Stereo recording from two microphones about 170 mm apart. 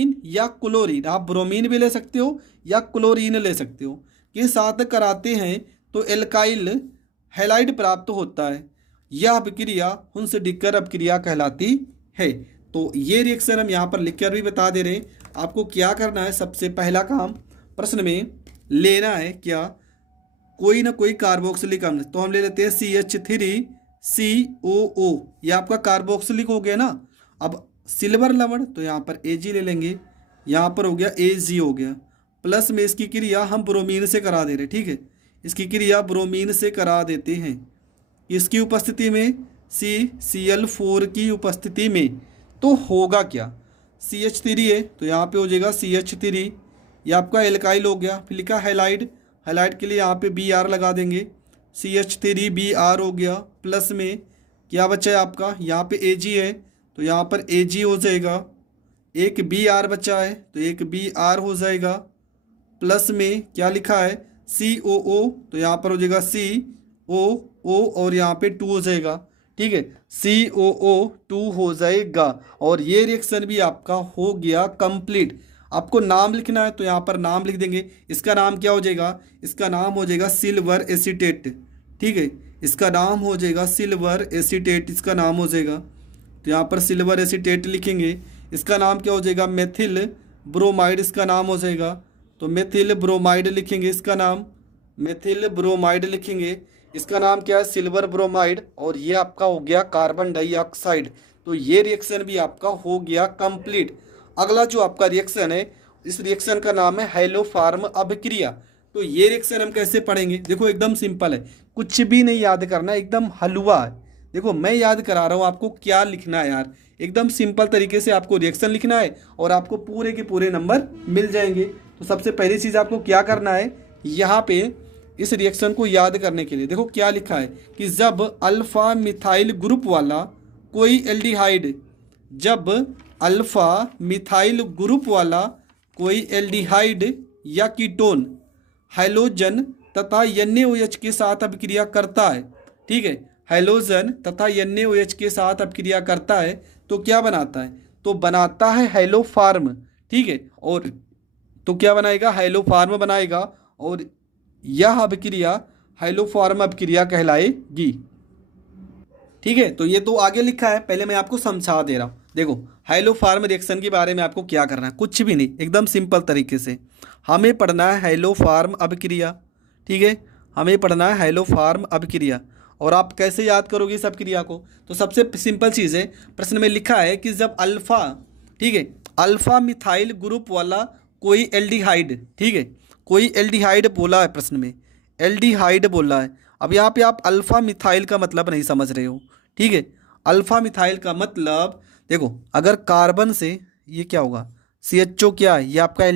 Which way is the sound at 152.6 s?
45° right (ahead or behind).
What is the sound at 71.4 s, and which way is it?
Speech, 25° right (ahead or behind).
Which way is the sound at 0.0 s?
35° right (ahead or behind).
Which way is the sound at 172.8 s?
45° right (ahead or behind).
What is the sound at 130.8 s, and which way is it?
Speech, 35° right (ahead or behind).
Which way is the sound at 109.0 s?
45° right (ahead or behind).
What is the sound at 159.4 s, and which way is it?
Speech, 30° right (ahead or behind).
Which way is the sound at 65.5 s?
50° right (ahead or behind).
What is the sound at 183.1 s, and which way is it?
Speech, 75° right (ahead or behind).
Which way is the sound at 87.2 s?
55° right (ahead or behind).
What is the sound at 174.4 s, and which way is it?
Speech, 35° right (ahead or behind).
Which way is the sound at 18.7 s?
55° right (ahead or behind).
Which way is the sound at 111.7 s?
20° right (ahead or behind).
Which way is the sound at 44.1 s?
40° right (ahead or behind).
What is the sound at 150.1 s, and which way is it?
Speech, 40° right (ahead or behind).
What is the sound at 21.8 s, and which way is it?
Speech, 55° right (ahead or behind).